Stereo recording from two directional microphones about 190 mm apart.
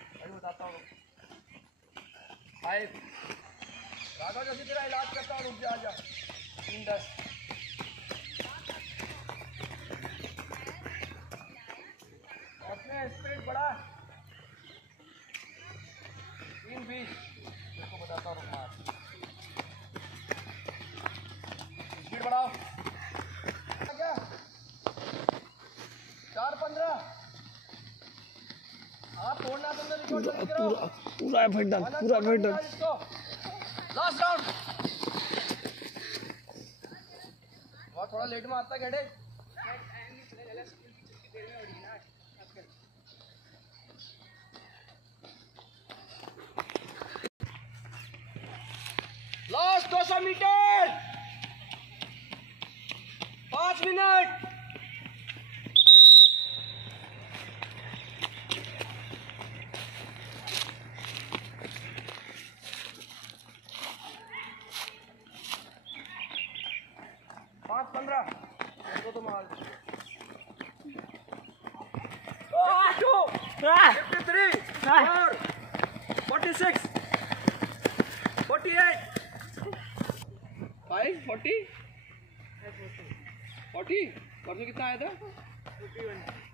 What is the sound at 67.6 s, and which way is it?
Run, 40° left (ahead or behind).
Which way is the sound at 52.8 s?
35° left (ahead or behind).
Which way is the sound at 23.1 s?
45° left (ahead or behind).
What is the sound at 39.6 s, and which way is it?
Music, 60° left (ahead or behind).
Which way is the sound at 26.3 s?
20° left (ahead or behind).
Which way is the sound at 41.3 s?
60° left (ahead or behind).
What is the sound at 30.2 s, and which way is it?
Speech, 40° left (ahead or behind).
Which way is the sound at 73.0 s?
60° left (ahead or behind).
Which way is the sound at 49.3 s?
35° left (ahead or behind).